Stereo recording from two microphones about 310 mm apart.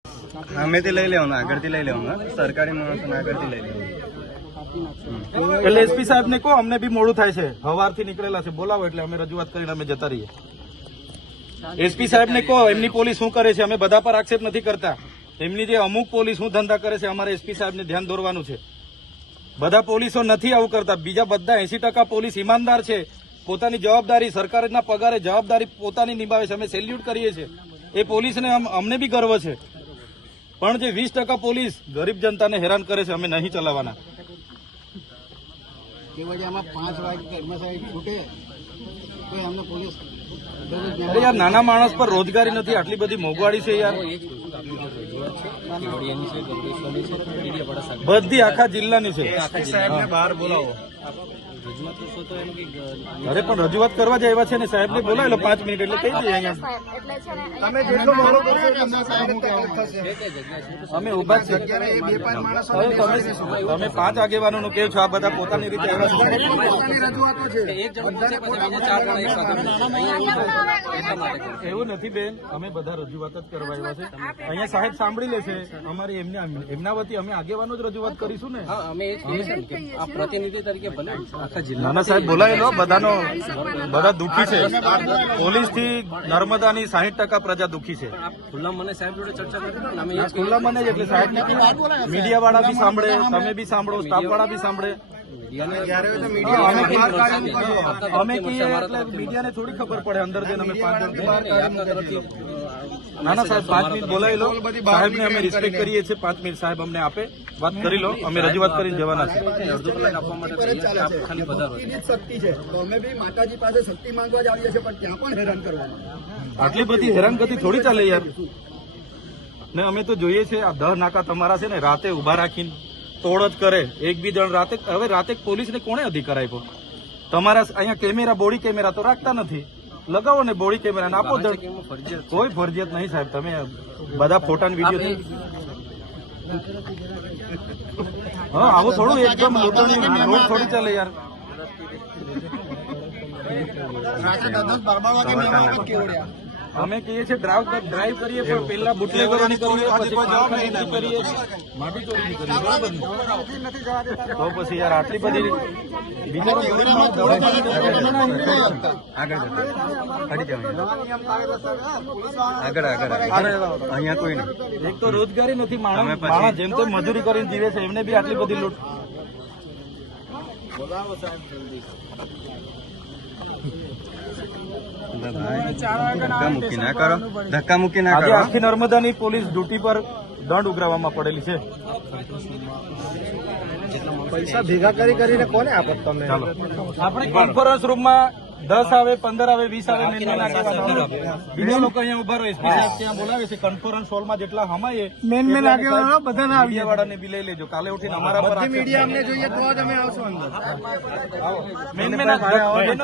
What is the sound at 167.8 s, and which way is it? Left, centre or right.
A man's voice, centre.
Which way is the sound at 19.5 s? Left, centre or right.
Centre.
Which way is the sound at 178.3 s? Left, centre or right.
Centre.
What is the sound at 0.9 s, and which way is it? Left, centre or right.
A man's voice, centre.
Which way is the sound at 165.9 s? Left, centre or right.
Centre.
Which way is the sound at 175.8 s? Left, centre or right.
Centre.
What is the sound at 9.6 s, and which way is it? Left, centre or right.
A man's voice, centre.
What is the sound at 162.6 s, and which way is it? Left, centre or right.
A man's voice, centre.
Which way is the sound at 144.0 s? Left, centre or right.
Right.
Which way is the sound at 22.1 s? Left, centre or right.
Centre.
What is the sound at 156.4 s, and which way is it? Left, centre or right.
Speech, right.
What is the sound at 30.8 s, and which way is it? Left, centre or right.
A man's voice, centre.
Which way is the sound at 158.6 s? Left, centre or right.
Centre.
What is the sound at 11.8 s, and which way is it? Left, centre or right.
A man's voice, centre.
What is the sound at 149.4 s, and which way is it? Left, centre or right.
Speech, right.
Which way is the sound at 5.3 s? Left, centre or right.
Right.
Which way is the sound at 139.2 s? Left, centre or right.
Right.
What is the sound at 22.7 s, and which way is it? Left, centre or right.
A man's voice, centre.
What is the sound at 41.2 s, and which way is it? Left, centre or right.
A man's voice, centre.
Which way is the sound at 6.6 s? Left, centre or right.
Centre.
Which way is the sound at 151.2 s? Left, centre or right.
Right.